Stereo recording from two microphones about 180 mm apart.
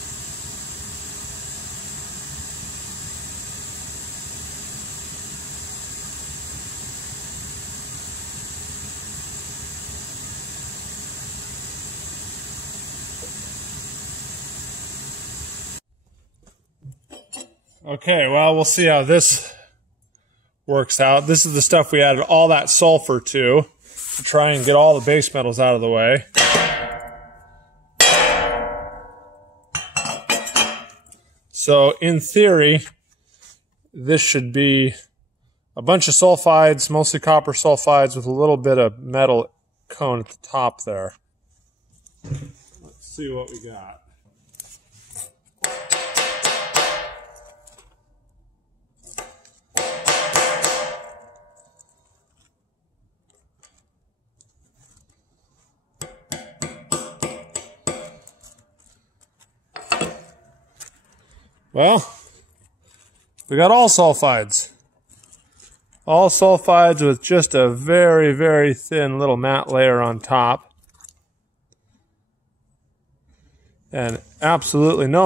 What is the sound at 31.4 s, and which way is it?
Speech, 40° right (ahead or behind).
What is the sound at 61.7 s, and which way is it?
Speech, 45° right (ahead or behind).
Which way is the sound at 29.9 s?
10° right (ahead or behind).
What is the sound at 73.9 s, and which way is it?
A man's voice, 10° right (ahead or behind).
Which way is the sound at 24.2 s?
35° right (ahead or behind).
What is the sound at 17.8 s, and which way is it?
A man's voice, 45° right (ahead or behind).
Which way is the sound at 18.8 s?
45° right (ahead or behind).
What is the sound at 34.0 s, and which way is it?
Speech, 25° right (ahead or behind).